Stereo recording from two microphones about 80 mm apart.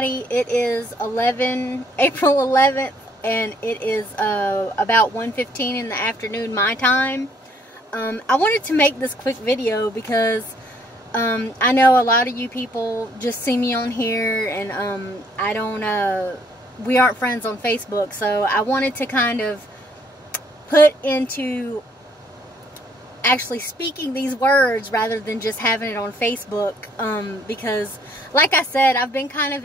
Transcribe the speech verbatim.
It is eleven April eleventh, and it is uh, about one fifteen in the afternoon my time. Um, I wanted to make this quick video because um, I know a lot of you people just see me on here, and um, I don't. Uh, we aren't friends on Facebook, so I wanted to kind of put into actually speaking these words rather than just having it on Facebook, um, because like I said, I've been kind of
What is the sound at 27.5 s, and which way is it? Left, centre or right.
Speech, left.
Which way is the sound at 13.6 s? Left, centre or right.
Left.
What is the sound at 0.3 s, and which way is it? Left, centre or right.
Speech, centre.